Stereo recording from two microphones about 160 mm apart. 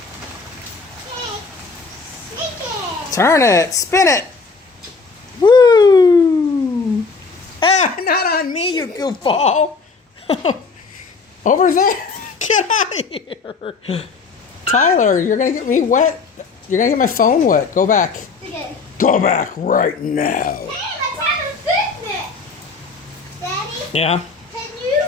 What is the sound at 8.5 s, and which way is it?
Speech, 35° left (ahead or behind).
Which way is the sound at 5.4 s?
25° left (ahead or behind).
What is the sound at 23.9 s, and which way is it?
A child's voice, 40° left (ahead or behind).